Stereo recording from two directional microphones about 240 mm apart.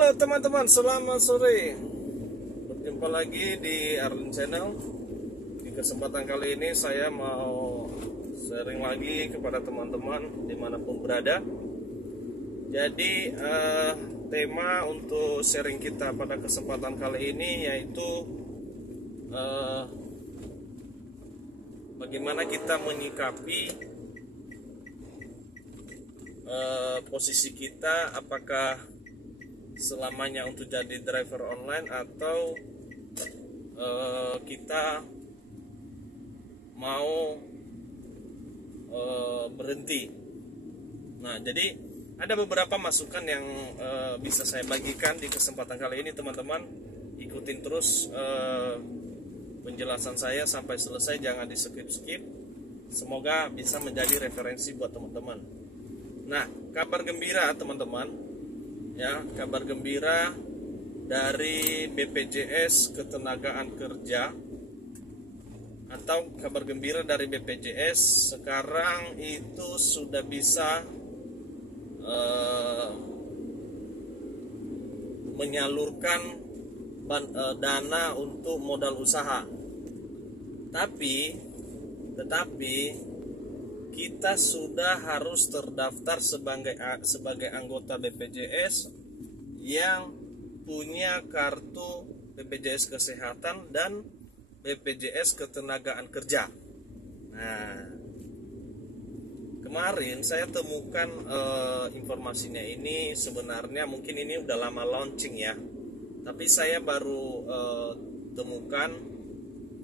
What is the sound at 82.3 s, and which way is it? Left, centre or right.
A man's voice, centre.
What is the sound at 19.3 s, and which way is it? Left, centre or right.
A man's voice, centre.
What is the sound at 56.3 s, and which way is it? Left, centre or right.
A man's voice, centre.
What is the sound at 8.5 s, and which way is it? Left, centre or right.
A man's voice, centre.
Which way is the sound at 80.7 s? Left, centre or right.
Centre.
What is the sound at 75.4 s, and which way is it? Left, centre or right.
A man's voice, centre.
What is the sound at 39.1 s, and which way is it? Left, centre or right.
Speech, centre.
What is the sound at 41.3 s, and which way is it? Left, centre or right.
Speech, centre.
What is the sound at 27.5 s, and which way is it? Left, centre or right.
Speech, centre.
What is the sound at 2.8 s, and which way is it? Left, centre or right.
A man's voice, centre.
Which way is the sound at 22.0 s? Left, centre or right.
Centre.